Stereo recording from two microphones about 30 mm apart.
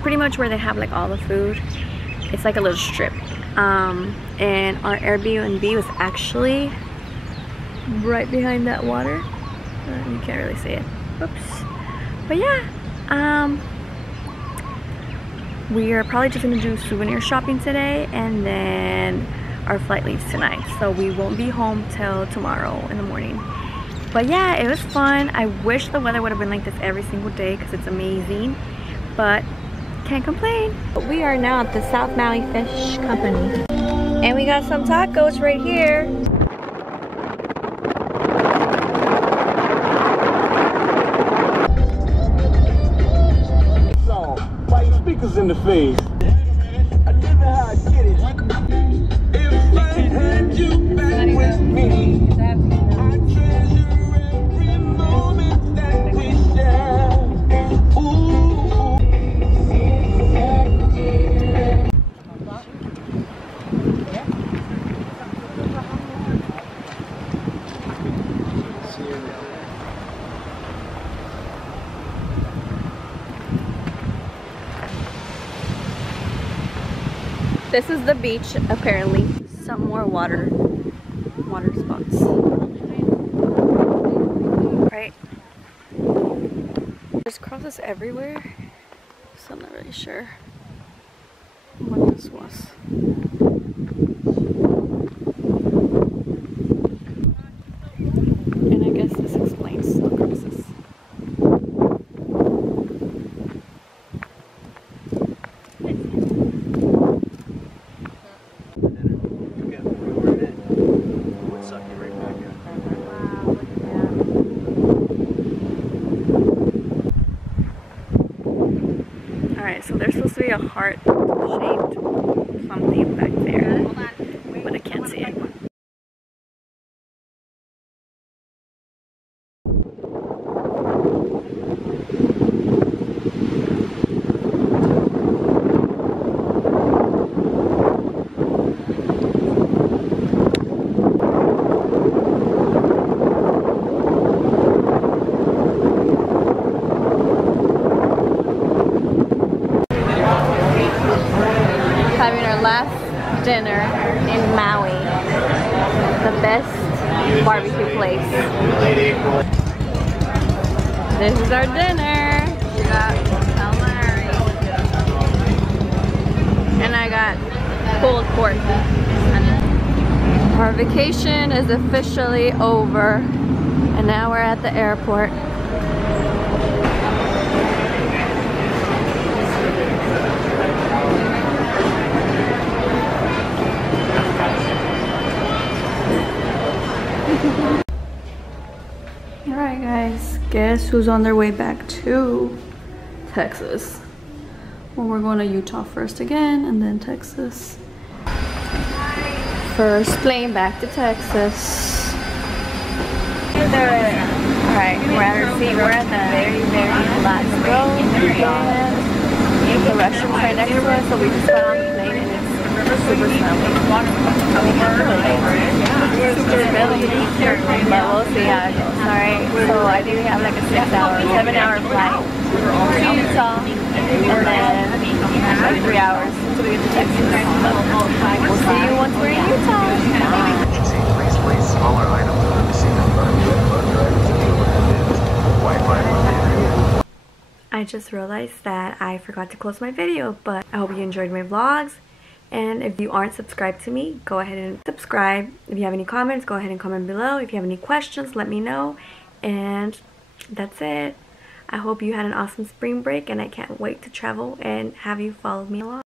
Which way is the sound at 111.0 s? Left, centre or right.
Centre.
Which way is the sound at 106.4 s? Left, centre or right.
Centre.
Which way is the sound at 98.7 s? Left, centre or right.
Centre.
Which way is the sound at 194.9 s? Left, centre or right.
Centre.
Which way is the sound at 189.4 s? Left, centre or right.
Centre.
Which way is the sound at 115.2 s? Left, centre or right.
Centre.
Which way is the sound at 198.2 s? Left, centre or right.
Centre.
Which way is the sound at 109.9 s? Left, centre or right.
Centre.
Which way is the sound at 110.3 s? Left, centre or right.
Centre.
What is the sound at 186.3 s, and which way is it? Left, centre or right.
Music, centre.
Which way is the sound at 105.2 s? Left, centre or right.
Centre.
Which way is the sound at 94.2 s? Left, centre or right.
Centre.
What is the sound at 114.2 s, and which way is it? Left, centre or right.
Wind noise, centre.